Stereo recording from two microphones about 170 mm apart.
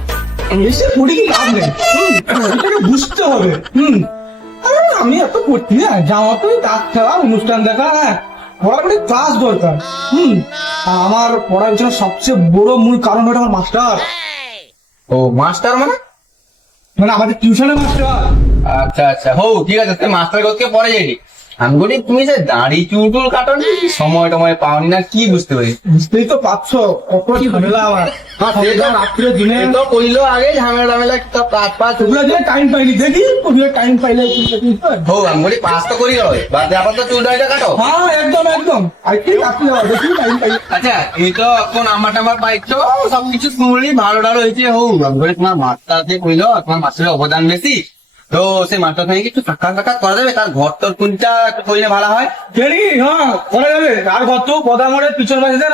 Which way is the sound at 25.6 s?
20° right (ahead or behind).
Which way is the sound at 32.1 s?
25° right (ahead or behind).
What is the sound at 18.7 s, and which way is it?
Speech, centre (ahead or behind).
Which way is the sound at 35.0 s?
Centre (ahead or behind).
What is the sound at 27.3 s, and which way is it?
Speech, centre (ahead or behind).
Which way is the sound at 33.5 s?
Centre (ahead or behind).